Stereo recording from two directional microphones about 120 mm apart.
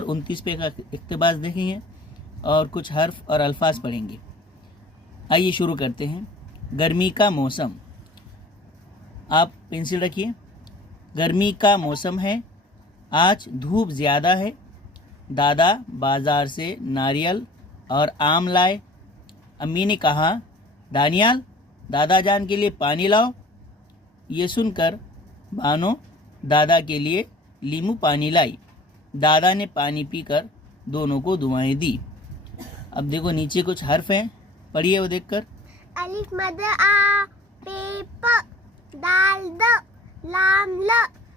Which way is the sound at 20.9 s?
40° left (ahead or behind).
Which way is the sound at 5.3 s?
45° left (ahead or behind).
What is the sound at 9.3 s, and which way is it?
Speech, 40° left (ahead or behind).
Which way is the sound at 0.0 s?
40° left (ahead or behind).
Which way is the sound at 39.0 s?
20° right (ahead or behind).